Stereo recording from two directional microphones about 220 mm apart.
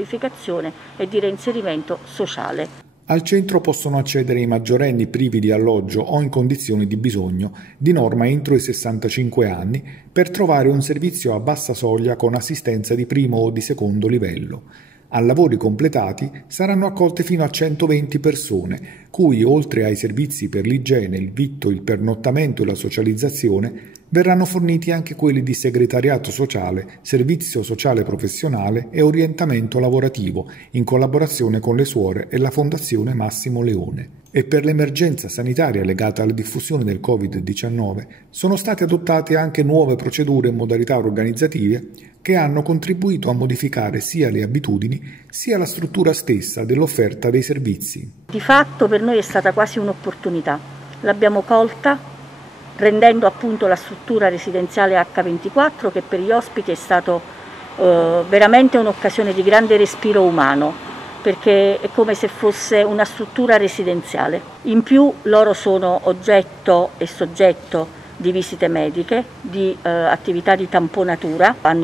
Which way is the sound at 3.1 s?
40° right (ahead or behind).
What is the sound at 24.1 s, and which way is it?
A man's voice, 40° right (ahead or behind).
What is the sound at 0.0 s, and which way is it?
Speech, centre (ahead or behind).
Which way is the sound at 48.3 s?
Centre (ahead or behind).